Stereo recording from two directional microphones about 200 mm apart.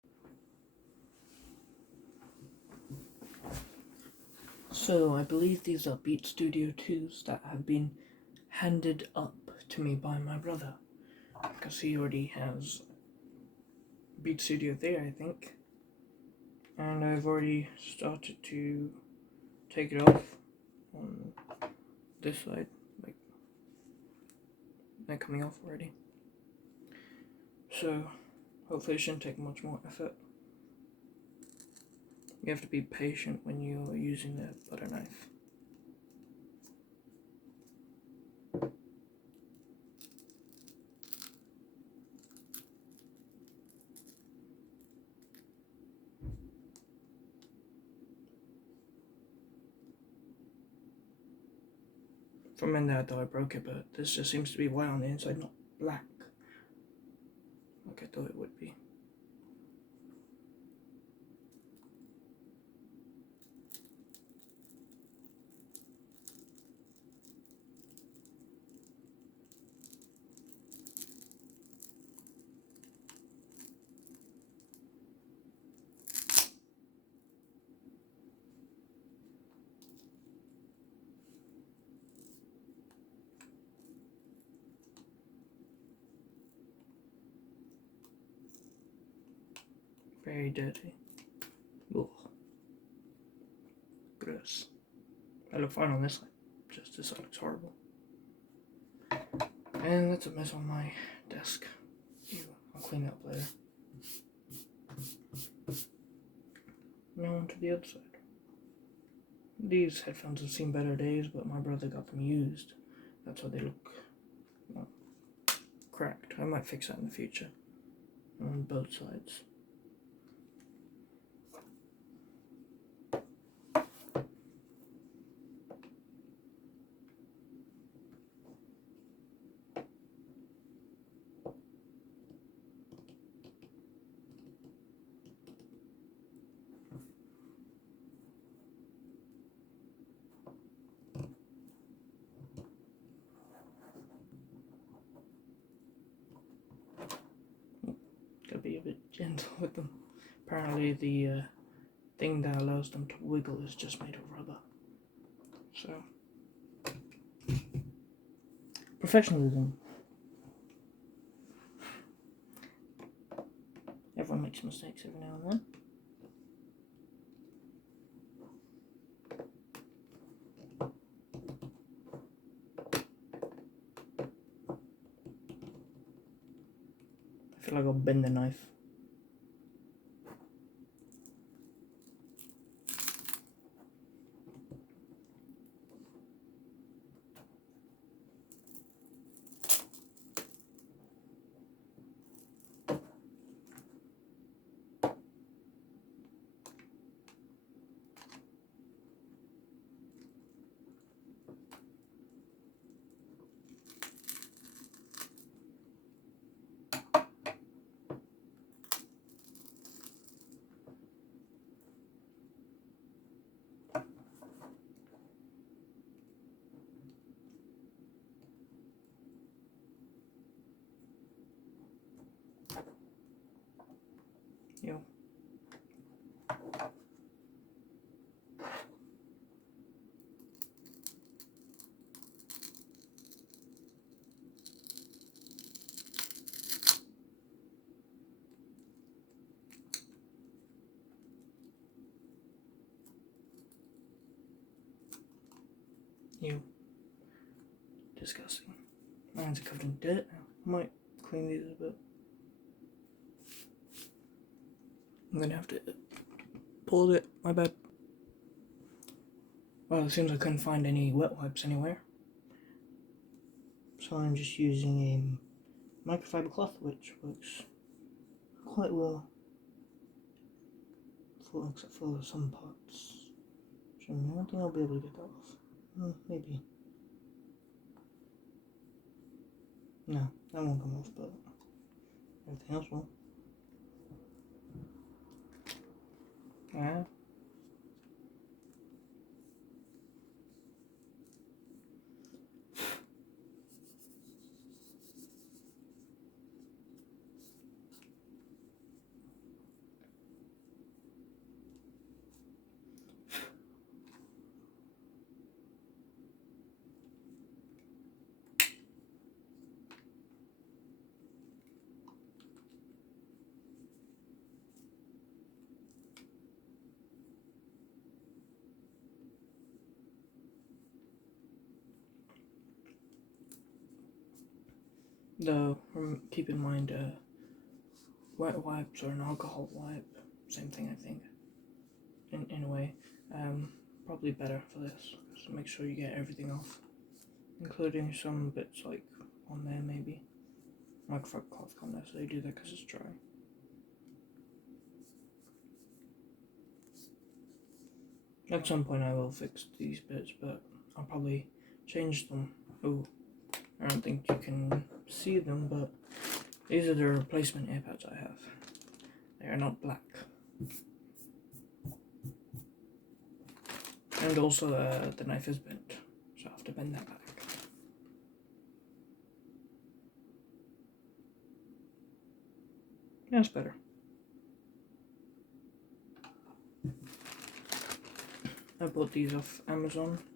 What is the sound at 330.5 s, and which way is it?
Speech, 40° left (ahead or behind).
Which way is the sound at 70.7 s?
10° right (ahead or behind).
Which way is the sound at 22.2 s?
50° left (ahead or behind).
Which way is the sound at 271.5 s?
30° left (ahead or behind).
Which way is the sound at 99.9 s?
45° left (ahead or behind).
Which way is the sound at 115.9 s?
50° left (ahead or behind).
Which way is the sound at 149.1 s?
40° left (ahead or behind).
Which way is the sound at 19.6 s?
45° left (ahead or behind).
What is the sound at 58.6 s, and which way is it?
Speech, 50° left (ahead or behind).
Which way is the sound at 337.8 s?
40° left (ahead or behind).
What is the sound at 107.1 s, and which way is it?
Speech, 45° left (ahead or behind).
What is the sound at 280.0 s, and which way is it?
A woman's voice, 30° left (ahead or behind).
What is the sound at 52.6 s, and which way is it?
Speech, 50° left (ahead or behind).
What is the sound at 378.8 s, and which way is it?
Speech, 40° left (ahead or behind).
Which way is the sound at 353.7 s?
50° left (ahead or behind).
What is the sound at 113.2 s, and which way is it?
Speech, 45° left (ahead or behind).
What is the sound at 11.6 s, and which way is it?
Speech, 40° left (ahead or behind).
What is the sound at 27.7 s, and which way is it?
Speech, 45° left (ahead or behind).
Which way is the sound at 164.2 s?
35° left (ahead or behind).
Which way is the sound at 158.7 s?
40° left (ahead or behind).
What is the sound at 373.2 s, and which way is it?
Speech, 50° left (ahead or behind).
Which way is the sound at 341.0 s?
35° left (ahead or behind).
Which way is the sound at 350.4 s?
40° left (ahead or behind).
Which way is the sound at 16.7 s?
45° left (ahead or behind).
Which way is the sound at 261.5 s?
35° left (ahead or behind).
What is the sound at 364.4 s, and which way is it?
Speech, 45° left (ahead or behind).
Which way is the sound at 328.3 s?
35° left (ahead or behind).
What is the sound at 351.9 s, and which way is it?
Speech, 40° left (ahead or behind).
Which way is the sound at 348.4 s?
35° left (ahead or behind).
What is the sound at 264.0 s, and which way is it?
Speech, 35° left (ahead or behind).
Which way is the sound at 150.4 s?
45° left (ahead or behind).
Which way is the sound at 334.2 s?
40° left (ahead or behind).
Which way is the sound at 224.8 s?
40° left (ahead or behind).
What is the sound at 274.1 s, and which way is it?
Speech, 30° left (ahead or behind).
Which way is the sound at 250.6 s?
45° left (ahead or behind).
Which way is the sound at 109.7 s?
45° left (ahead or behind).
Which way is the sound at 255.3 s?
55° left (ahead or behind).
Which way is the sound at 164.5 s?
35° left (ahead or behind).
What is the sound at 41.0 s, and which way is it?
Coin, 5° right (ahead or behind).